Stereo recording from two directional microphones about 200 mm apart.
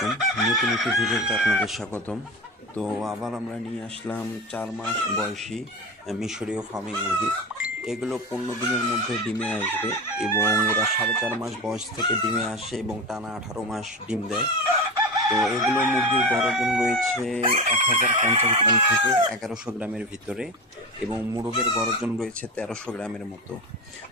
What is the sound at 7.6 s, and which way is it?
Goat, centre (ahead or behind).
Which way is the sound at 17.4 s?
30° right (ahead or behind).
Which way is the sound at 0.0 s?
Centre (ahead or behind).